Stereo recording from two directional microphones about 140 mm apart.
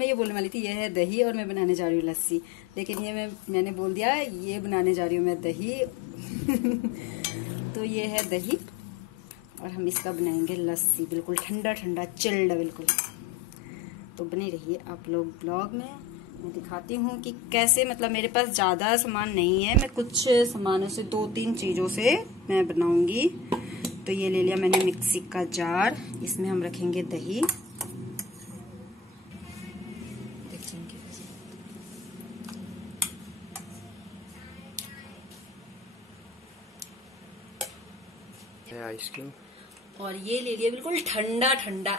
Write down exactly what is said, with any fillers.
मैं ये बोलने वाली थी, ये है दही और मैं बनाने जा रही हूँ लस्सी, लेकिन ये मैं मैंने बोल दिया ये बनाने जा रही हूँ मैं दही तो ये है दही और हम इसका बनाएंगे लस्सी, बिल्कुल ठंडा ठंडा चिल्ड बिल्कुल। तो बने रहिए आप लोग ब्लॉग में, मैं दिखाती हूँ कि कैसे, मतलब मेरे पास ज़्यादा सामान नहीं है, मैं कुछ सामानों से दो तीन चीज़ों से मैं बनाऊंगी। तो ये ले लिया मैंने मिक्सी का जार, इसमें हम रखेंगे दही, आइसक्रीम, और ये ले लिया बिल्कुल ठंडा ठंडा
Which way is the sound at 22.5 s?
15° right (ahead or behind).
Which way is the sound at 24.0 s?
5° right (ahead or behind).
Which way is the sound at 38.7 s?
5° right (ahead or behind).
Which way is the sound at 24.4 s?
Centre (ahead or behind).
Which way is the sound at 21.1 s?
25° right (ahead or behind).